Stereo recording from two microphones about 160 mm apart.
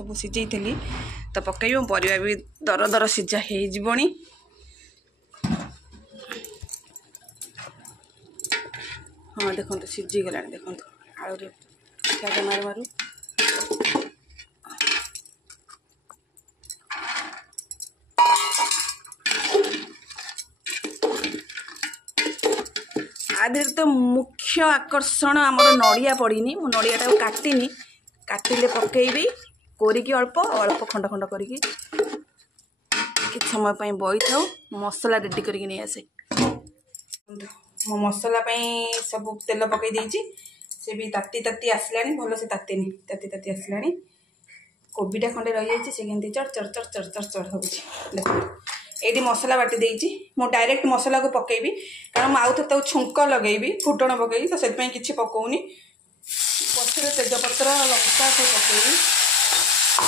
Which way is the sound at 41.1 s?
Centre (ahead or behind).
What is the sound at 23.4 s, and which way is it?
Speech, 5° left (ahead or behind).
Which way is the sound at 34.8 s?
15° right (ahead or behind).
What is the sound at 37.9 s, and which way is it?
Speech, 10° left (ahead or behind).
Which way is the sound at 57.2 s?
Centre (ahead or behind).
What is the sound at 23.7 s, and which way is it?
Speech, 15° left (ahead or behind).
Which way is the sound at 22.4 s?
25° right (ahead or behind).